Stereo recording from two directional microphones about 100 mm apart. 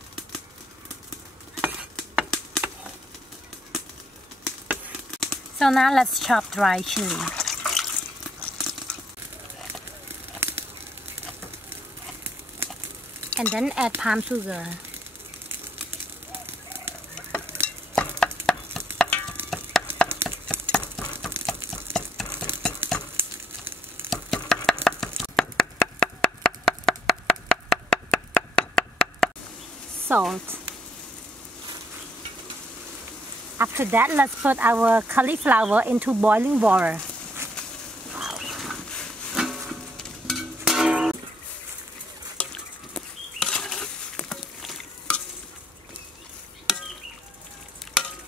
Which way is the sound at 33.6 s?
25° right (ahead or behind).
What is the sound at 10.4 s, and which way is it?
Crumpling, 20° right (ahead or behind).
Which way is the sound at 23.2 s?
25° right (ahead or behind).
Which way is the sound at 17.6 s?
10° left (ahead or behind).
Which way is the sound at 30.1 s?
20° right (ahead or behind).